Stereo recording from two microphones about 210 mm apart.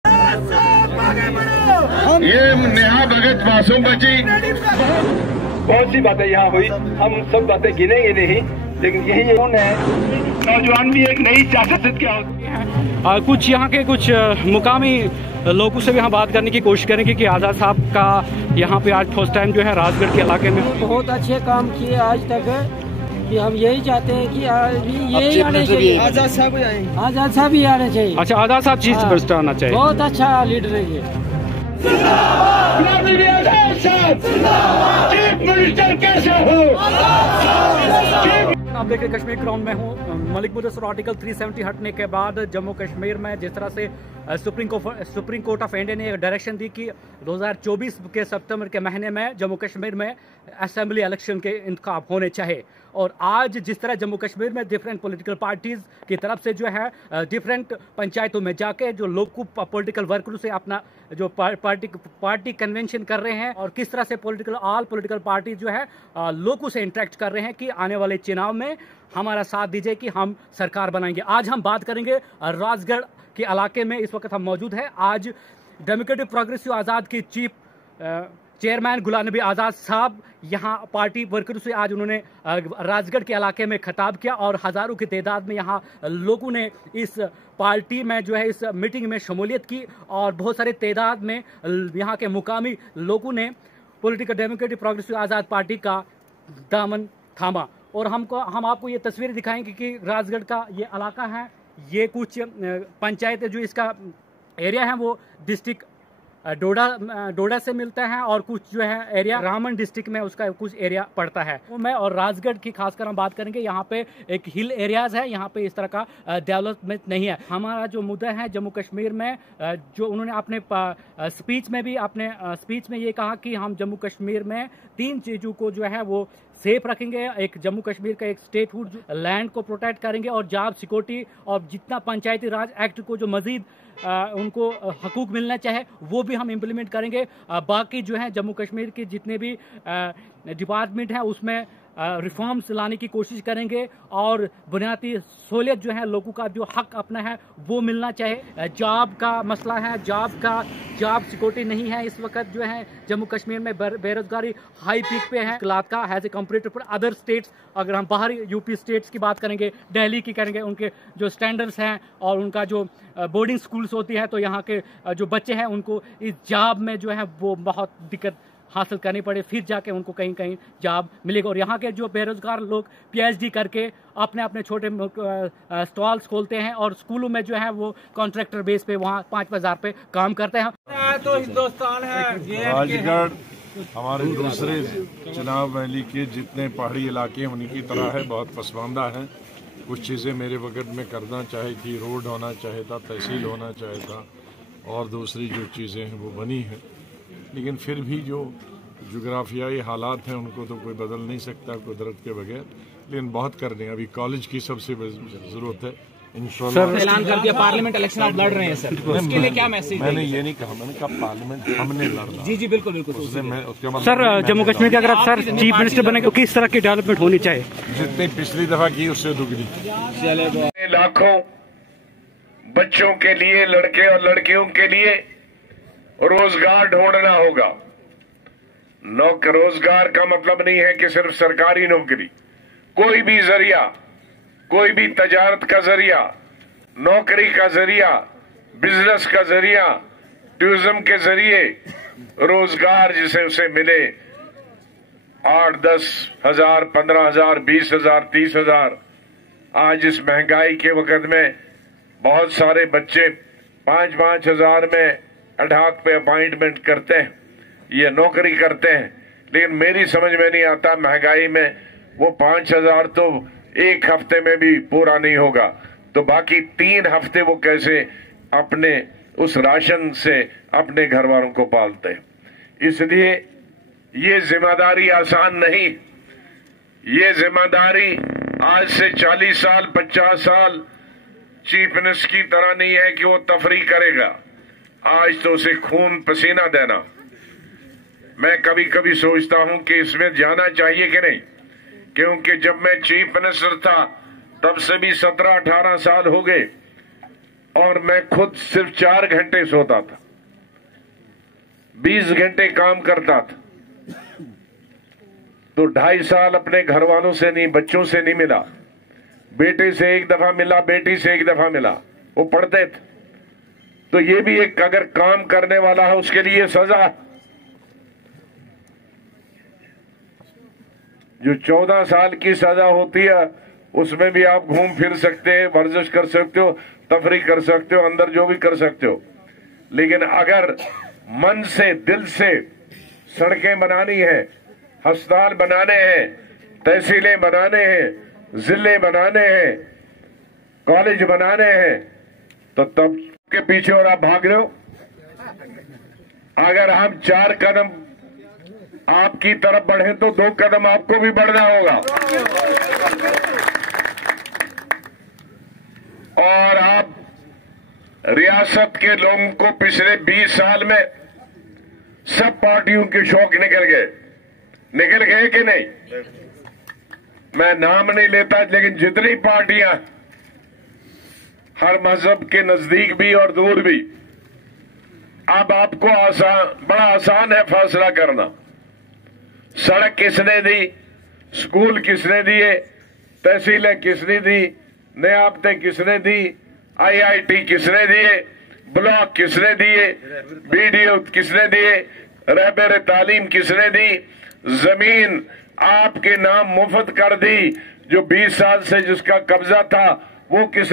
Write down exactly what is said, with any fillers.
ये नेहा भगत मासूम बची। बहुत सी बातें यहाँ हुई, हम सब बातें गिनेंगे नहीं, लेकिन यही है नौजवान भी एक नई सियासत क्या होती है। कुछ यहाँ के कुछ मुकामी लोगों से भी यहाँ बात करने की कोशिश करेंगे कि आज़ाद साहब का यहाँ पे आज फर्स्ट टाइम जो है राजगढ़ के इलाके में बहुत अच्छे काम किए आज तक, कि हम यही चाहते हैं कि आज भी यही आने चाहिए, आज़ाद साहब ही आए, आज़ाद साहब ही आने चाहिए। अच्छा, आज़ाद साहब चीज बस्ट आना चाहिए, बहुत अच्छा लीडर है ये। आप देख रहे कश्मीर क्राउन में हूँ। मलिक मुदस्सिर आर्टिकल तीन सौ सत्तर हटने के बाद जम्मू कश्मीर में जिस तरह से supreme court supreme court of India ने डायरेक्शन दी कि दो हज़ार चौबीस के सितंबर के महीने में जम्मू कश्मीर में असेंबली इलेक्शन के इंतखाब होने चाहिए, और आज जिस तरह जम्मू कश्मीर में डिफरेंट पॉलिटिकल पार्टीज की तरफ से जो है डिफरेंट पंचायतों में जाके जो लोग पॉलिटिकल वर्करों से अपना जो पार्टी पार्टी कन्वेंशन कर रहे हैं, और किस तरह से पॉलिटिकल ऑल पॉलिटिकल पार्टी जो है लोगों से इंटरेक्ट कर रहे हैं कि आने वाले चुनाव में हमारा साथ दीजिए कि हम सरकार बनाएंगे। आज हम बात करेंगे राजगढ़ के इलाके में, इस वक्त हम मौजूद है। आज डेमोक्रेटिक प्रोग्रेसिव आज़ाद की चीफ चेयरमैन गुलाम नबी आज़ाद साहब यहाँ पार्टी वर्करों से आज उन्होंने राजगढ़ के इलाके में खिताब किया, और हज़ारों की तादाद में यहाँ लोगों ने इस पार्टी में जो है इस मीटिंग में शमूलियत की, और बहुत सारे तादाद में यहाँ के मुकामी लोगों ने पॉलिटिकल डेमोक्रेटिक प्रोग्रेसिव आज़ाद पार्टी का दामन थामा। और हमको हम आपको ये तस्वीर दिखाएंगे कि राजगढ़ का ये इलाका है, ये कुछ पंचायतें जो इसका एरिया है वो डिस्ट्रिक्ट डोडा डोडा से मिलता है, और कुछ जो है एरिया रामन डिस्ट्रिक्ट में उसका कुछ एरिया पड़ता है मैं। और राजगढ़ की खासकर हम बात करेंगे, यहाँ पे एक हिल एरियाज है, यहाँ पे इस तरह का डेवलपमेंट नहीं है। हमारा जो मुद्दा है जम्मू कश्मीर में, जो उन्होंने अपने स्पीच में भी अपने स्पीच में ये कहा कि हम जम्मू कश्मीर में तीन चीज़ों को जो है वो सेफ रखेंगे, एक जम्मू कश्मीर का एक स्टेटहुड लैंड को प्रोटेक्ट करेंगे, और जॉब सिक्योरिटी और जितना पंचायती राज एक्ट को जो मजीद उनको हकूक मिलना चाहे वो भी हम इम्प्लीमेंट करेंगे। आ, बाकी जो है जम्मू कश्मीर के जितने भी डिपार्टमेंट हैं उसमें रिफॉर्म्स लाने की कोशिश करेंगे, और बुनियादी सहूलियत जो है लोगों का जो हक अपना है वो मिलना चाहे। जॉब का मसला है, जॉब का जॉब सिक्योरिटी नहीं है इस वक्त जो है जम्मू कश्मीर में, बेरोजगारी हाई पीक पे है हालात का has a comparative for other states. अगर हम बाहरी यूपी स्टेट्स की बात करेंगे, दिल्ली की करेंगे, उनके जो स्टैंडर्ड्स हैं और उनका जो बोर्डिंग स्कूल्स होती है, तो यहाँ के जो बच्चे हैं उनको इस जॉब में जो है वो बहुत दिक्कत हासिल करनी पड़े, फिर जाके उनको कहीं कहीं जॉब मिलेगा। और यहाँ के जो बेरोजगार लोग पीएचडी करके अपने अपने छोटे स्टॉल्स खोलते हैं, और स्कूलों में जो है वो कॉन्ट्रैक्टर बेस पे वहाँ पाँच पाँच हज़ार पे काम करते हैं। तो हिंदुस्तान है राजगढ़ हमारे दूसरे चुनाव रैली के जितने पहाड़ी इलाके उन्हीं की तरह है, बहुत पसमानदा है। कुछ चीज़ें मेरे वक्त में करना चाहे थी, रोड होना चाहे था, तहसील होना चाहे था, और दूसरी जो चीज़ें हैं वो बनी हैं, लेकिन फिर भी जो जोग्राफियाई हालात हैं उनको तो कोई बदल नहीं सकता कुदरत के बगैर। लेकिन बहुत कर रहे हैं। अभी कॉलेज की सबसे जरूरत है। इंशाल्लाह ऐलान कर दिया पार्लियामेंट इलेक्शन आप लड़ रहे हैं सर, उसके लिए क्या मैसेज? मैंने ये नहीं कहा, मैंने कहा पार्लियामेंट हमने लड़ना। जी जी बिल्कुल बिल्कुल। सर जम्मू कश्मीर के अगर आप सर चीफ मिनिस्टर बने, किस तरह की डेवलपमेंट होनी चाहिए? जितनी पिछली दफा की उससे दुगनी। लाखों बच्चों के लिए, लड़के और लड़कियों के लिए रोजगार ढूंढना होगा। नौक रोजगार का मतलब नहीं है कि सिर्फ सरकारी नौकरी, कोई भी जरिया, कोई भी तजारत का जरिया, नौकरी का जरिया, बिजनेस का जरिया, टूरिज्म के जरिए रोजगार जिसे उसे मिले, आठ दस हजार, पंद्रह हजार, बीस हजार, तीस हजार। आज इस महंगाई के वक्त में बहुत सारे बच्चे पांच पांच हजार में अढ़ाक पे अपॉइंटमेंट करते हैं, ये नौकरी करते हैं, लेकिन मेरी समझ में नहीं आता महंगाई में वो पांच हजार तो एक हफ्ते में भी पूरा नहीं होगा, तो बाकी तीन हफ्ते वो कैसे अपने उस राशन से अपने घर वालों को पालते हैं। इसलिए ये जिम्मेदारी आसान नहीं। ये जिम्मेदारी आज से चालीस साल पचास साल चीफ मिनिस्टर की तरह नहीं है कि वो तफरीह करेगा। आज तो उसे खून पसीना देना। मैं कभी कभी सोचता हूं कि इसमें जाना चाहिए कि नहीं, क्योंकि जब मैं चीफ मिनिस्टर था तब से भी सत्रह अठारह साल हो गए और मैं खुद सिर्फ चार घंटे सोता था, बीस घंटे काम करता था, तो ढाई साल अपने घर वालों से नहीं, बच्चों से नहीं मिला। बेटे से एक दफा मिला, बेटी से एक दफा मिला, वो पढ़ते थे। तो ये भी एक अगर काम करने वाला है उसके लिए सजा। जो चौदह साल की सजा होती है उसमें भी आप घूम फिर सकते हैं, वर्जिश कर सकते हो, तफरी कर सकते हो, अंदर जो भी कर सकते हो, लेकिन अगर मन से दिल से सड़कें बनानी है, अस्पताल बनाने हैं, तहसीलें बनाने हैं, जिले बनाने हैं, कॉलेज बनाने हैं, तो तब के पीछे और आप भाग रहे हो। अगर हम चार कदम आपकी तरफ बढ़े तो दो कदम आपको भी बढ़ना होगा। और आप रियासत के लोगों को पिछले बीस साल में सब पार्टियों के शौक निकल गए, निकल गए कि नहीं? मैं नाम नहीं लेता, लेकिन जितनी पार्टियां हर मजहब के नजदीक भी और दूर भी, अब आपको आसान, बड़ा आसान है फैसला करना। सड़क किसने दी, स्कूल किसने दिए, तहसीलें किसने दी, नियामतें किसने दी, आईआईटी किसने दिए, ब्लॉक किसने दिए, बीडीओ किसने दिए, रहबर तालीम किसने दी, जमीन आपके नाम मुफ्त कर दी, जो बीस साल से जिसका कब्जा था वो किस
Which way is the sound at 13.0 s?
5° left (ahead or behind).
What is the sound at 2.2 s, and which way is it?
A man's voice, 60° right (ahead or behind).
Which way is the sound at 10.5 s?
35° left (ahead or behind).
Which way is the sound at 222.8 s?
60° right (ahead or behind).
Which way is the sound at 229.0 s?
55° right (ahead or behind).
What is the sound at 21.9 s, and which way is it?
Speech, 5° left (ahead or behind).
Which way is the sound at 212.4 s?
40° right (ahead or behind).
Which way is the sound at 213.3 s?
5° left (ahead or behind).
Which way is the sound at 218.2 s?
Centre (ahead or behind).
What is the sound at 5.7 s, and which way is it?
A man's voice, 55° left (ahead or behind).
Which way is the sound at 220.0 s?
45° right (ahead or behind).